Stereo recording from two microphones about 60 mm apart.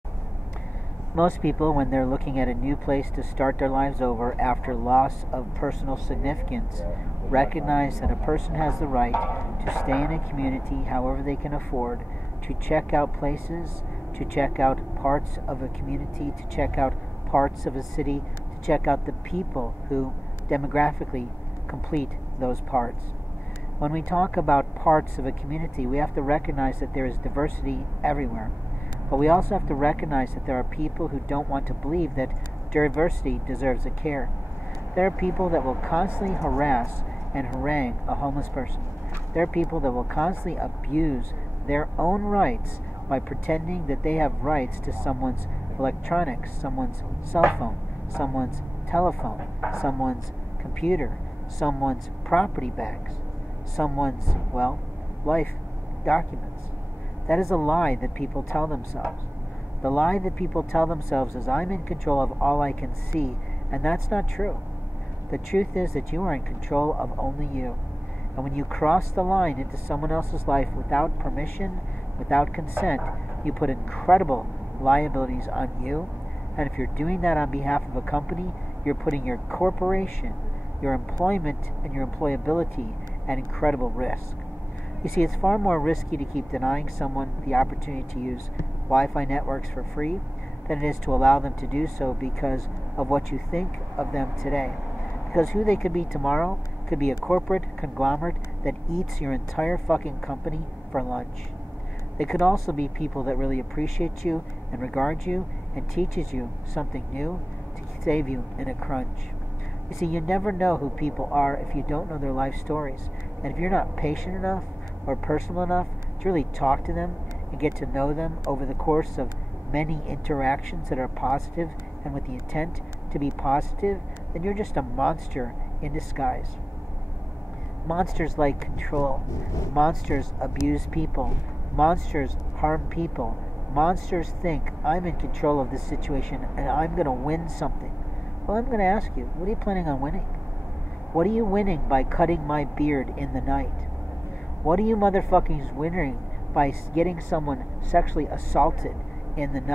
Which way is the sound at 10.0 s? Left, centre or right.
Left.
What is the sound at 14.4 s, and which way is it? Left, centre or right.
Speech, centre.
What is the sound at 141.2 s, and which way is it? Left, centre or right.
Speech, left.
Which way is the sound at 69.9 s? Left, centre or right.
Centre.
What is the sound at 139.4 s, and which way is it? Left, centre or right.
Speech, left.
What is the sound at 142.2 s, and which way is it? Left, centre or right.
Speech, centre.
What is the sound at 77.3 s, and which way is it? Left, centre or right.
Speech, left.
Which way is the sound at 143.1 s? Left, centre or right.
Left.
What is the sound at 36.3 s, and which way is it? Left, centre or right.
Speech, centre.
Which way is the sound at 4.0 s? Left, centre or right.
Centre.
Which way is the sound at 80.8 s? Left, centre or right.
Left.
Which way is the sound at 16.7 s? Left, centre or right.
Centre.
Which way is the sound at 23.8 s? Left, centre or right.
Left.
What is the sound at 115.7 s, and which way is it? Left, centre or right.
Speech, centre.